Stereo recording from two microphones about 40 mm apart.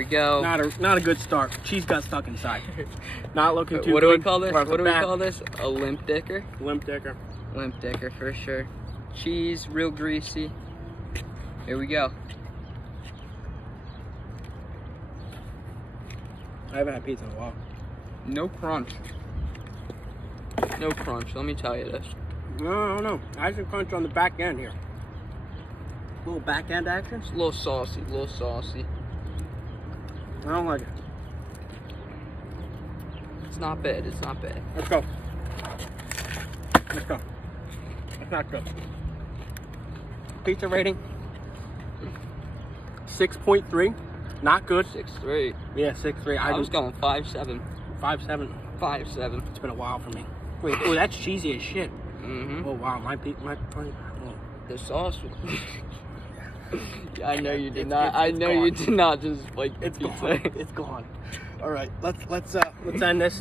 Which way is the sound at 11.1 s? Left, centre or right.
Left.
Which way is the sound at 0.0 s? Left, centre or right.
Left.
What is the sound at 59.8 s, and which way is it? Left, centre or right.
Speech, left.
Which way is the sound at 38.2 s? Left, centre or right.
Left.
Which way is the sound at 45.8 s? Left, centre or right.
Left.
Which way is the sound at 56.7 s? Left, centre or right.
Left.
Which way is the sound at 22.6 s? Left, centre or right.
Left.